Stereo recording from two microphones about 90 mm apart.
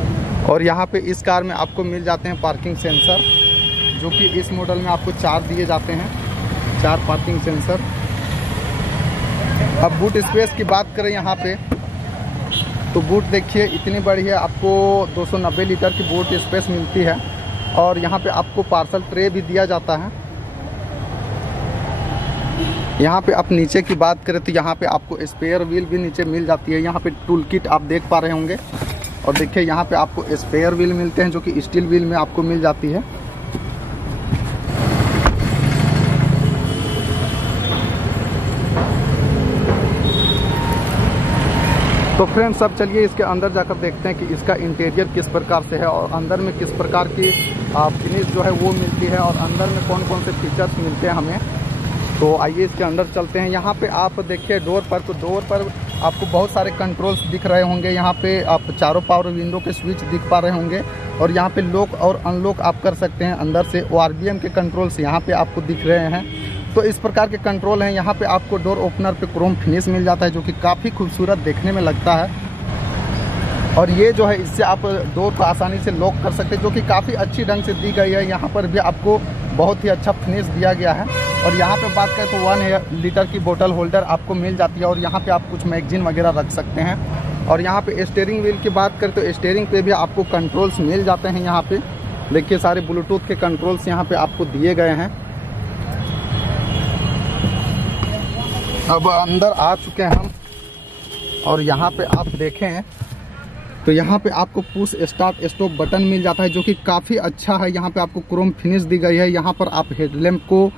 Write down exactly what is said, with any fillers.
और यहाँ पे इस कार में आपको मिल जाते हैं पार्किंग सेंसर, जो कि इस मॉडल में आपको चार दिए जाते हैं, चार पार्किंग सेंसर। अब बूट स्पेस की बात करें यहाँ पे तो बूट देखिए इतनी बड़ी है, आपको दो सौ नब्बे लीटर की बूट स्पेस मिलती है। और यहाँ पे आपको पार्सल ट्रे भी दिया जाता है। यहाँ पे आप नीचे की बात करें तो यहाँ पे आपको स्पेयर व्हील भी नीचे मिल जाती है। यहाँ पे टूल किट आप देख पा रहे होंगे। और देखिए यहाँ पे आपको स्पेयर व्हील मिलते हैं, जो कि स्टील व्हील में आपको मिल जाती है। तो फ्रेंड्स अब चलिए इसके अंदर जाकर देखते हैं कि इसका इंटीरियर किस प्रकार से है और अंदर में किस प्रकार की फिनिश जो है वो मिलती है और अंदर में कौन कौन से फीचर्स मिलते हैं हमें। तो आइए इसके अंदर चलते हैं। यहाँ पे आप देखिए डोर पर, तो डोर पर आपको बहुत सारे कंट्रोल्स दिख रहे होंगे। यहाँ पे आप चारों पावर विंडो के स्विच दिख पा रहे होंगे और यहाँ पे लॉक और अनलॉक आप कर सकते हैं अंदर से। ओ आर बी एम के कंट्रोल्स यहाँ पे आपको दिख रहे हैं। तो इस प्रकार के कंट्रोल हैं। यहाँ पे आपको डोर ओपनर पे क्रोम फिनिश मिल जाता है, जो कि काफ़ी खूबसूरत देखने में लगता है। और ये जो है इससे आप डोर को आसानी से लॉक कर सकते हैं, जो कि काफ़ी अच्छी ढंग से दी गई है। यहाँ पर भी आपको बहुत ही अच्छा फिनिश दिया गया है। और यहाँ पे बात करें तो वन लीटर की बोतल होल्डर आपको मिल जाती है और यहाँ पे आप कुछ मैगजीन वगैरह रख सकते हैं। और यहाँ पे स्टीयरिंग व्हील की बात करें तो स्टीयरिंग पे भी आपको कंट्रोल्स मिल जाते हैं। यहाँ पे देखिए सारे ब्लूटूथ के कंट्रोल्स यहाँ पे आपको दिए गए हैं। अब अंदर आ चुके हैं हम और यहाँ पे आप देखें तो यहाँ पे आपको पुश स्टार्ट स्टॉप बटन मिल जाता है, जो कि काफ़ी अच्छा है। यहाँ पे आपको क्रोम फिनिश दी गई है। यहाँ पर आप हेडलैम्प को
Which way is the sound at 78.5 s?
15° right (ahead or behind).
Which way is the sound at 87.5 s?
15° right (ahead or behind).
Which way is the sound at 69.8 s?
15° right (ahead or behind).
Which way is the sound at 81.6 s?
20° right (ahead or behind).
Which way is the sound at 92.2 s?
15° right (ahead or behind).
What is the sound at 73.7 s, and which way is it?
Speech, 20° left (ahead or behind).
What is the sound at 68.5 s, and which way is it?
Speech, 15° left (ahead or behind).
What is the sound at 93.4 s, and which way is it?
Speech, 20° left (ahead or behind).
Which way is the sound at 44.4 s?
20° left (ahead or behind).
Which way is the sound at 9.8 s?
20° left (ahead or behind).